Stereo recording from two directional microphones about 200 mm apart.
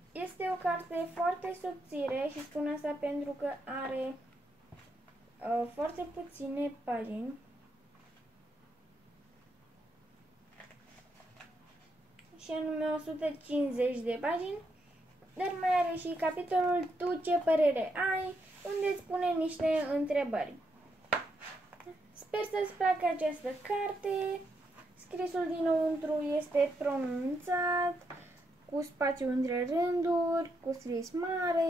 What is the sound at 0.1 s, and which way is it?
Speech, 5° right (ahead or behind).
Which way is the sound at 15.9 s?
10° right (ahead or behind).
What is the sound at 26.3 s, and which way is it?
Speech, 10° right (ahead or behind).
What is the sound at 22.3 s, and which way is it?
Speech, 5° right (ahead or behind).